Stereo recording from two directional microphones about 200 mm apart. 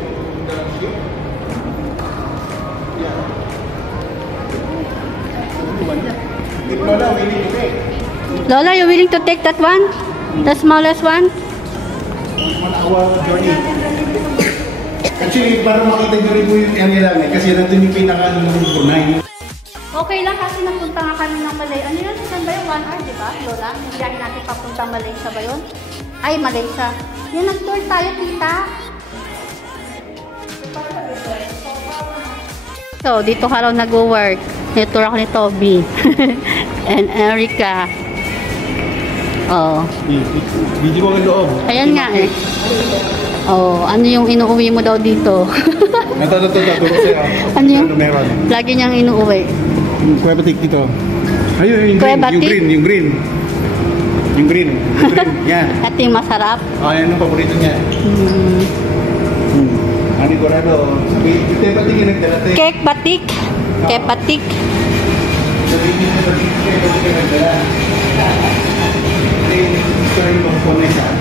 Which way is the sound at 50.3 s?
60° right (ahead or behind).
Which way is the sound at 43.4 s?
Centre (ahead or behind).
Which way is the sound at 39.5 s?
5° left (ahead or behind).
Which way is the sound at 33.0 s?
5° left (ahead or behind).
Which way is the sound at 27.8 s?
15° left (ahead or behind).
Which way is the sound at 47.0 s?
15° right (ahead or behind).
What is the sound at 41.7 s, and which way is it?
Speech, 5° right (ahead or behind).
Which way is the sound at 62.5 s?
10° left (ahead or behind).